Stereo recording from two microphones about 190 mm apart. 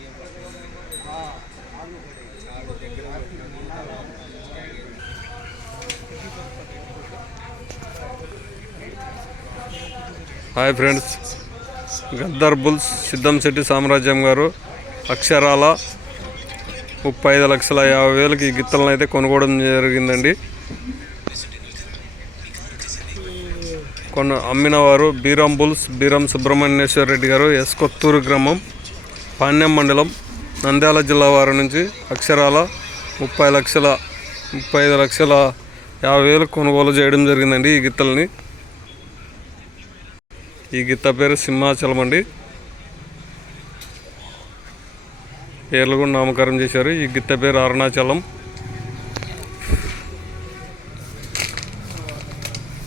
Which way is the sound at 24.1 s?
10° right (ahead or behind).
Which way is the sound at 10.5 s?
5° right (ahead or behind).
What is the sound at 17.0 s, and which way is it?
Speech, 10° right (ahead or behind).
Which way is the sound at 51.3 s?
55° right (ahead or behind).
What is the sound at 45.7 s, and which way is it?
Speech, 10° right (ahead or behind).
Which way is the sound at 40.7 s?
5° right (ahead or behind).